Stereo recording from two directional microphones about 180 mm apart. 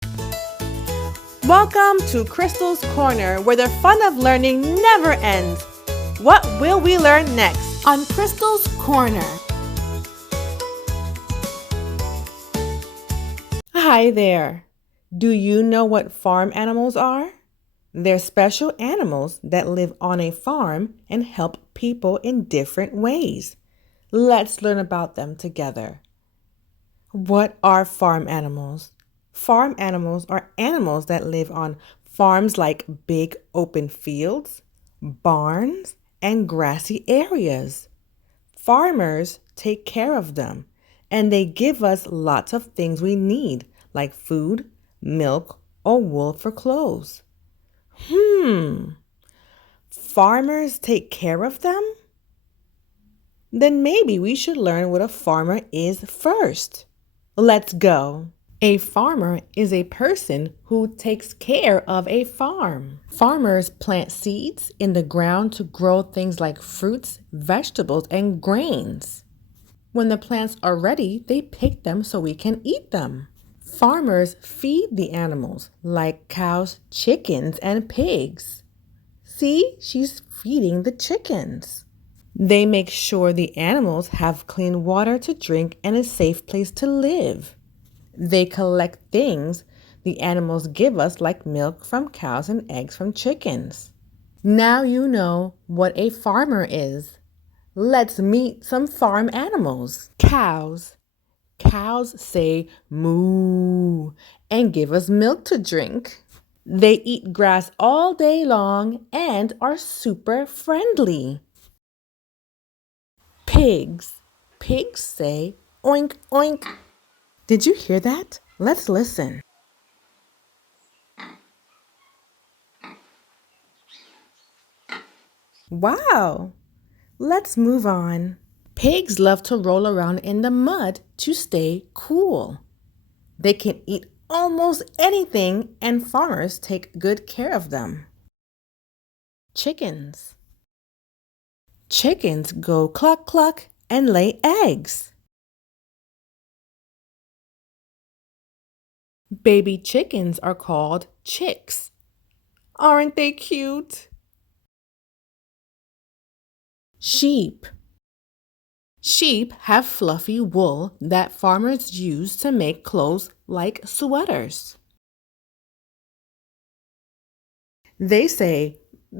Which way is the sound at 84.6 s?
25° left (ahead or behind).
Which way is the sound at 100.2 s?
40° left (ahead or behind).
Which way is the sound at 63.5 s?
35° left (ahead or behind).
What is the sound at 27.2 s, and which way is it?
Speech, 35° left (ahead or behind).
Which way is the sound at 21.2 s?
35° left (ahead or behind).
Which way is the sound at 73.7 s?
45° left (ahead or behind).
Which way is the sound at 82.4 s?
35° left (ahead or behind).